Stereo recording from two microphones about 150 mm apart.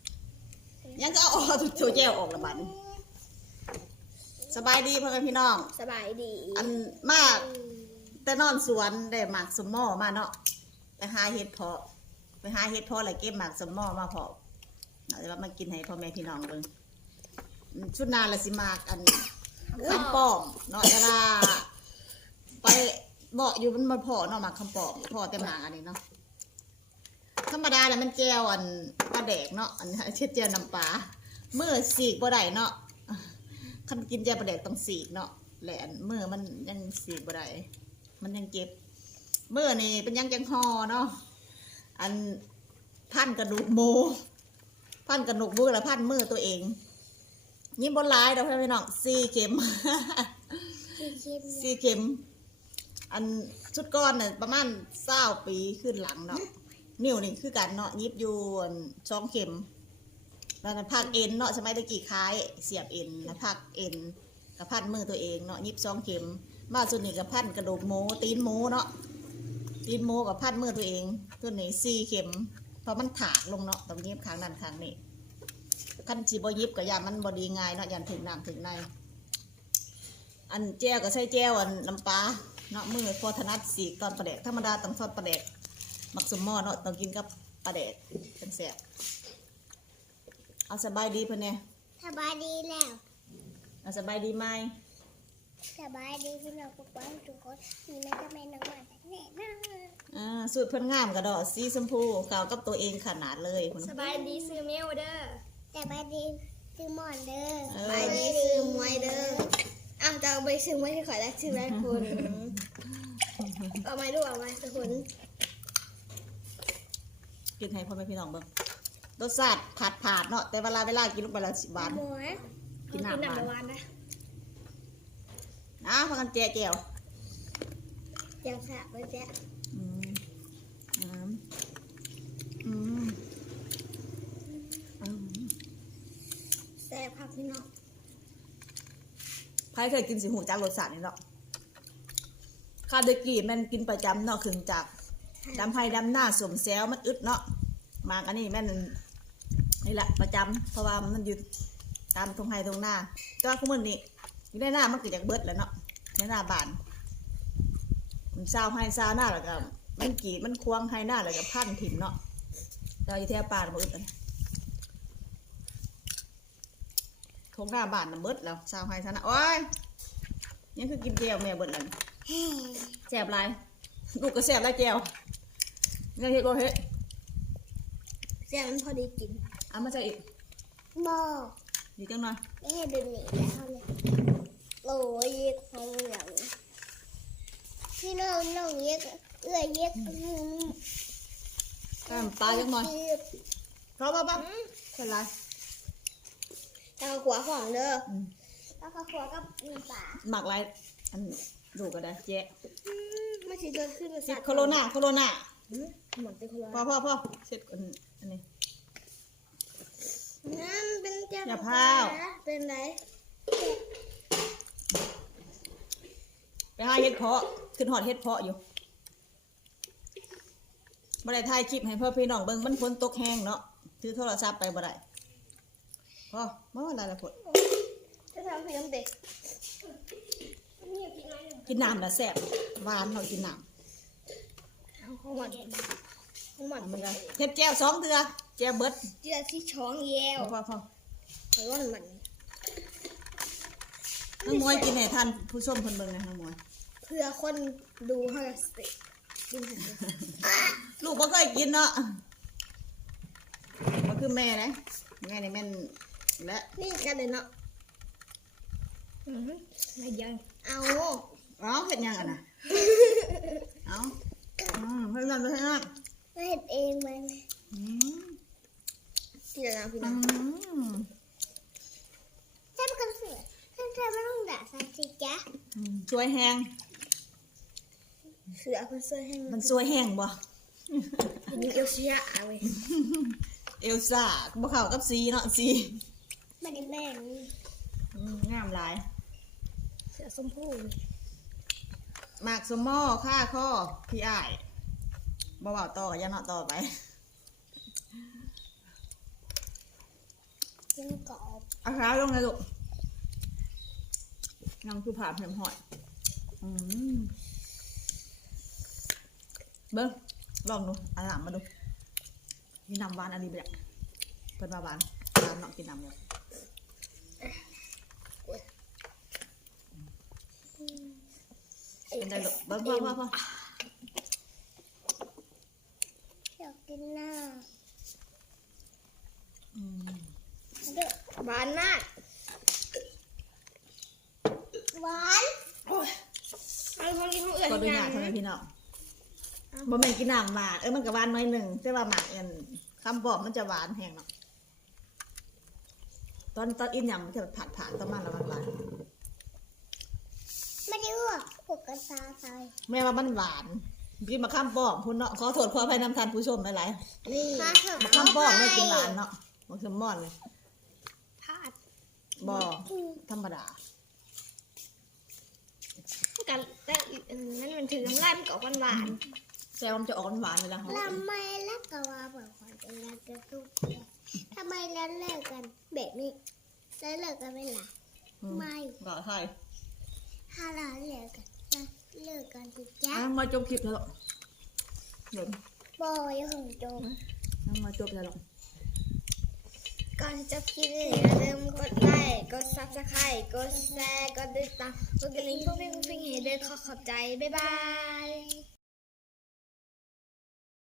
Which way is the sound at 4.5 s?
20° left (ahead or behind).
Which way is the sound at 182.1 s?
20° left (ahead or behind).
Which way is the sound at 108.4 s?
15° right (ahead or behind).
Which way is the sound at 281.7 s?
90° right.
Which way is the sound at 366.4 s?
70° right (ahead or behind).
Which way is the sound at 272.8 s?
10° left (ahead or behind).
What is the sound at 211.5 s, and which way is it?
Speech, 25° left (ahead or behind).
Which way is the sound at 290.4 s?
55° right (ahead or behind).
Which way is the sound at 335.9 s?
90° left.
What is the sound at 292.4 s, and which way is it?
A woman's voice, 20° left (ahead or behind).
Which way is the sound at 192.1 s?
30° left (ahead or behind).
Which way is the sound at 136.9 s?
15° right (ahead or behind).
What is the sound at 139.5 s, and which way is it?
A woman's voice, 25° left (ahead or behind).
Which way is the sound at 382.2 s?
5° left (ahead or behind).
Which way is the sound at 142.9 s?
25° left (ahead or behind).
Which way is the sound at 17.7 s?
20° left (ahead or behind).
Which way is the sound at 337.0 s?
70° right (ahead or behind).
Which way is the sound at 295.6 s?
20° left (ahead or behind).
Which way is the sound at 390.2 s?
15° right (ahead or behind).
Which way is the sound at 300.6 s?
25° left (ahead or behind).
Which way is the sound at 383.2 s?
20° left (ahead or behind).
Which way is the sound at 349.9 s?
25° left (ahead or behind).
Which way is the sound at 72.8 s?
25° left (ahead or behind).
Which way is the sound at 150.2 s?
25° left (ahead or behind).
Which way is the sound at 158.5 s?
25° left (ahead or behind).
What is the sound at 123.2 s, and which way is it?
A woman's voice, 90° right.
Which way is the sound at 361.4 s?
75° right (ahead or behind).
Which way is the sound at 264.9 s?
20° left (ahead or behind).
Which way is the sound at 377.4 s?
Centre (ahead or behind).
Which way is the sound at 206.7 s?
35° left (ahead or behind).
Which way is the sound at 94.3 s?
20° left (ahead or behind).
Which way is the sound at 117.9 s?
25° left (ahead or behind).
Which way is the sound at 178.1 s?
10° right (ahead or behind).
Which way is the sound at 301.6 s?
25° left (ahead or behind).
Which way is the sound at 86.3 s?
25° left (ahead or behind).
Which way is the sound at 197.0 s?
10° right (ahead or behind).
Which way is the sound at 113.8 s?
15° right (ahead or behind).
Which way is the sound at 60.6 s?
25° left (ahead or behind).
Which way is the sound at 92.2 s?
Centre (ahead or behind).